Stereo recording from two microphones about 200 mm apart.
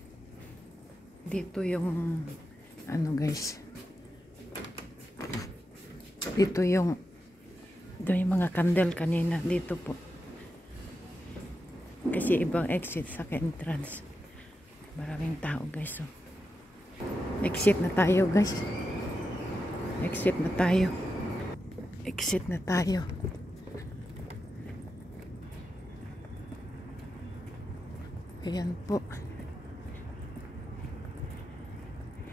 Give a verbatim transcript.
Dito yung ano guys, dito yung ito yung mga candle kanina dito po, kasi ibang exit sa entrance. Maraming tao guys. So exit na tayo guys, exit na tayo exit na tayo ayan po.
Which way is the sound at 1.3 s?
5° left (ahead or behind).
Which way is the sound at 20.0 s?
10° left (ahead or behind).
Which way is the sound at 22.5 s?
15° left (ahead or behind).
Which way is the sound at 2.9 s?
15° left (ahead or behind).